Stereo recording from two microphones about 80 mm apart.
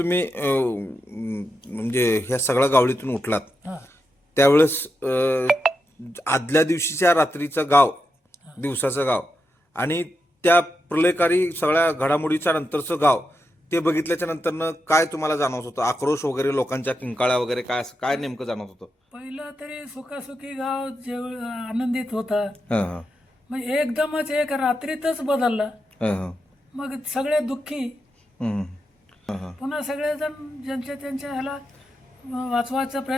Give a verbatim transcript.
तुम्ही म्हणजे ह्या सगळ्या गावडीतून उठलात त्यावेळेस आदल्या दिवशीच्या रात्रीचं गाव, दिवसाचं गाव आणि त्या प्रलयकारी सगळ्या घडामोडीच्या नंतरचं गाव ते बघितल्याच्या नंतर काय तुम्हाला जाणवत होतं? आक्रोश वगैरे, लोकांच्या किंकाळ्या वगैरे, काय काय नेमकं जाणवत होतं? पहिलं तरी सुखासुखी गाव जे आनंदित होता, मग एकदमच एक रात्रीतच बदलला, मग सगळे दुःखी, पुन्हा सगळेजण ज्यांच्या त्यांच्या ह्याला वाचवायचा प्रयत्न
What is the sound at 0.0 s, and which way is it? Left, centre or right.
A man's voice, left.